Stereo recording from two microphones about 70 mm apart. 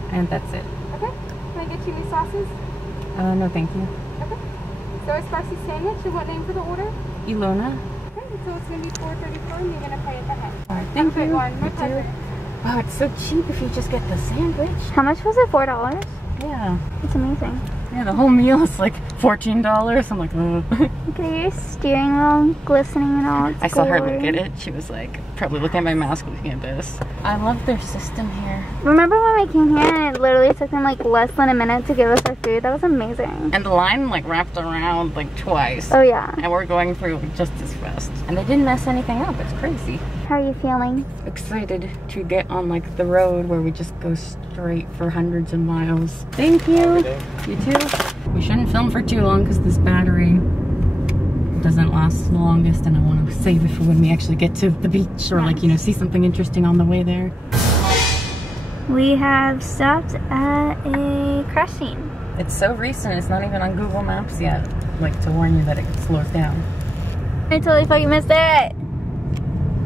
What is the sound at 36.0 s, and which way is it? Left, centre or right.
Speech, left.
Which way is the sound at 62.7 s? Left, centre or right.
Left.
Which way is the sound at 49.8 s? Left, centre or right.
Centre.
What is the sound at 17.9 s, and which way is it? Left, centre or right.
A woman's voice, centre.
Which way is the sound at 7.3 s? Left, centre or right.
Left.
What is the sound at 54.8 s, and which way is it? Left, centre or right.
Speech, centre.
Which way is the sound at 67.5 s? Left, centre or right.
Left.